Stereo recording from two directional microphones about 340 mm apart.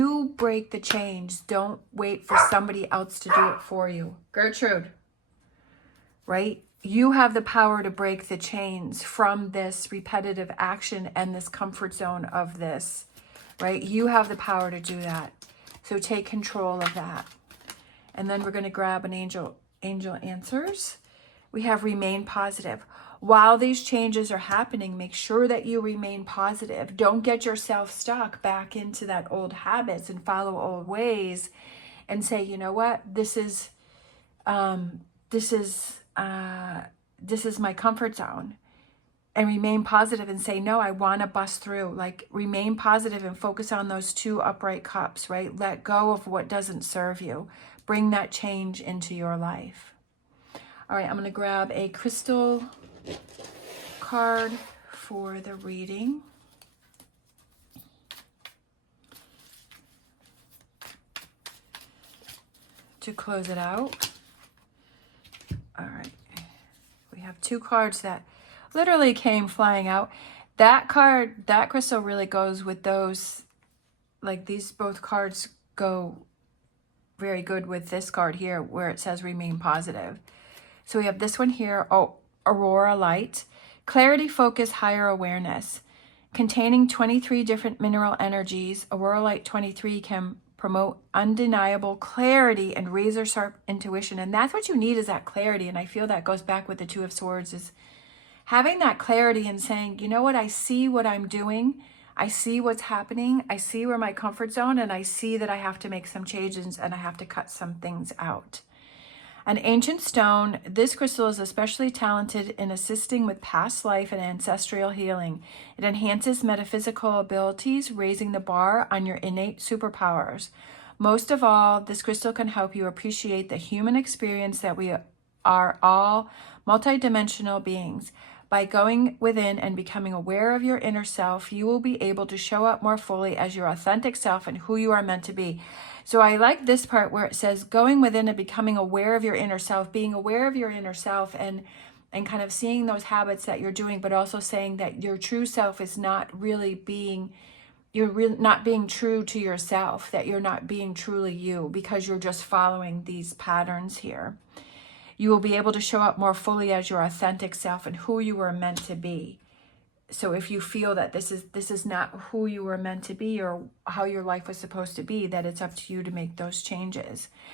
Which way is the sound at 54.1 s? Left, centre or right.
Centre.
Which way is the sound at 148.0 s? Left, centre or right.
Centre.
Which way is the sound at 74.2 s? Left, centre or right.
Centre.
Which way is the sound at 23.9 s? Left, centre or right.
Centre.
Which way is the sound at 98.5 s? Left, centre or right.
Centre.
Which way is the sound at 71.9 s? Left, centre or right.
Centre.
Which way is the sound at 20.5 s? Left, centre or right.
Centre.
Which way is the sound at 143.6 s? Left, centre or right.
Centre.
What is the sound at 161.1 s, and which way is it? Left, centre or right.
Speech, centre.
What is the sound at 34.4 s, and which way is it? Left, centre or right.
A woman's voice, centre.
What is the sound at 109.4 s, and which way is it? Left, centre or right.
Speech, centre.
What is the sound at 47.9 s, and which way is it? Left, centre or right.
A woman's voice, centre.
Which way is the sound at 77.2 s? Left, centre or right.
Centre.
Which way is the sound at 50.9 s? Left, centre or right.
Centre.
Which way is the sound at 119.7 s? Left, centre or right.
Centre.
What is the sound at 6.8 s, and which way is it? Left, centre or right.
A woman's voice, centre.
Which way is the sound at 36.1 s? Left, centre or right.
Centre.